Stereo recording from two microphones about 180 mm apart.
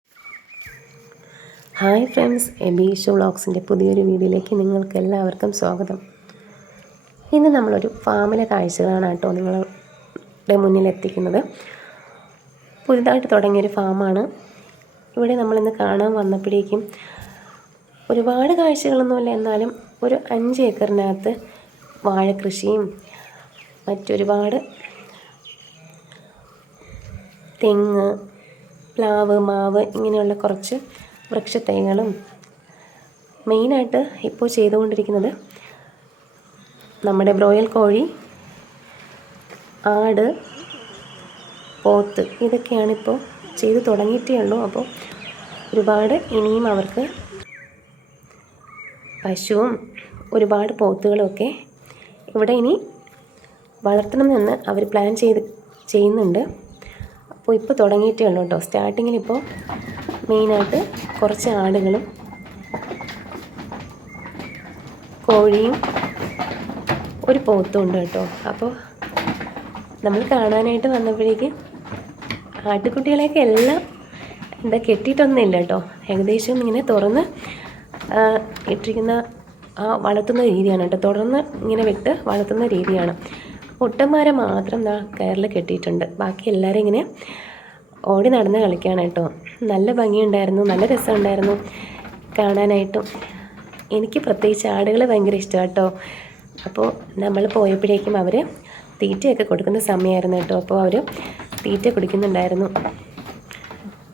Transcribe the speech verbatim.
Hi friends, എബീഷോ വ്ളോഗ്സിൻ്റെ പുതിയൊരു വീഡിയോയിലേക്ക് നിങ്ങൾക്ക് എല്ലാവർക്കും സ്വാഗതം. ഇന്ന് നമ്മളൊരു ഫാമിലെ കാഴ്ചകളാണ് കേട്ടോ നിങ്ങളുടെ മുന്നിൽ എത്തിക്കുന്നത്. പുതുതായിട്ട് തുടങ്ങിയൊരു ഫാമാണ്. ഇവിടെ നമ്മളിന്ന് കാണാൻ വന്നപ്പോഴേക്കും ഒരുപാട് കാഴ്ചകളൊന്നുമില്ല, എന്നാലും ഒരു അഞ്ച് ഏക്കറിനകത്ത് വാഴക്കൃഷിയും മറ്റൊരുപാട് തെങ്ങ്, പ്ലാവ്, മാവ് ഇങ്ങനെയുള്ള കുറച്ച് വൃക്ഷത്തൈകളും മെയിനായിട്ട് ഇപ്പോൾ ചെയ്തുകൊണ്ടിരിക്കുന്നത് നമ്മുടെ ബ്രോയൽ കോഴി, ആട്, പോത്ത് ഇതൊക്കെയാണിപ്പോൾ ചെയ്ത് തുടങ്ങിയിട്ടേ ഉള്ളൂ. അപ്പോൾ ഒരുപാട് ഇനിയും അവർക്ക് പശുവും ഒരുപാട് പോത്തുകളൊക്കെ ഇവിടെ ഇനി വളർത്തണമെന്ന് അവർ പ്ലാൻ ചെയ്ത് ചെയ്യുന്നുണ്ട്. അപ്പോൾ ഇപ്പോൾ തുടങ്ങിയിട്ടേ ഉള്ളൂ കേട്ടോ. സ്റ്റാർട്ടിങ്ങിലിപ്പോൾ മെയിനായിട്ട് കുറച്ച് ആടുകളും കോഴിയും ഒരു പോത്തും ഉണ്ട് കേട്ടോ. അപ്പോൾ നമ്മൾ കാണാനായിട്ട് വന്നപ്പോഴേക്ക് ആട്ടുകുട്ടികളെയൊക്കെ എല്ലാം എന്താ കെട്ടിയിട്ടൊന്നുമില്ല കേട്ടോ. ഏകദേശം ഇങ്ങനെ തുറന്ന് ഇട്ടിരിക്കുന്ന ആ വളർത്തുന്ന രീതിയാണ് കേട്ടോ. തുടർന്ന് ഇങ്ങനെ വിട്ട് വളർത്തുന്ന രീതിയാണ്. ഒട്ടന്മാരെ മാത്രം ദാ കയറിൽ കെട്ടിയിട്ടുണ്ട്. ബാക്കി എല്ലാവരും ഇങ്ങനെ ഓടി നടന്ന് കളിക്കുകയാണ് കേട്ടോ. നല്ല ഭംഗിയുണ്ടായിരുന്നു, നല്ല രസമുണ്ടായിരുന്നു കാണാനായിട്ടും. എനിക്ക് പ്രത്യേകിച്ച് ആടുകൾ ഭയങ്കര ഇഷ്ടമാണ് കേട്ടോ. അപ്പോൾ നമ്മൾ പോയപ്പോഴേക്കും അവർ തീറ്റയൊക്കെ കൊടുക്കുന്ന സമയമായിരുന്നു കേട്ടോ. അപ്പോൾ അവർ തീറ്റ കുടിക്കുന്നുണ്ടായിരുന്നു.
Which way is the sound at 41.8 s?
15° right (ahead or behind).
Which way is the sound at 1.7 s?
25° right (ahead or behind).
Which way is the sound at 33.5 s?
10° right (ahead or behind).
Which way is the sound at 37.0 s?
15° right (ahead or behind).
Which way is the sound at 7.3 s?
20° right (ahead or behind).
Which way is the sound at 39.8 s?
15° right (ahead or behind).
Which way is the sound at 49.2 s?
10° right (ahead or behind).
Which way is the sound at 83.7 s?
5° right (ahead or behind).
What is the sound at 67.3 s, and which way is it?
A woman's voice, 10° right (ahead or behind).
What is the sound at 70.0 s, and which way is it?
A woman's voice, 10° right (ahead or behind).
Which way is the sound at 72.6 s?
5° right (ahead or behind).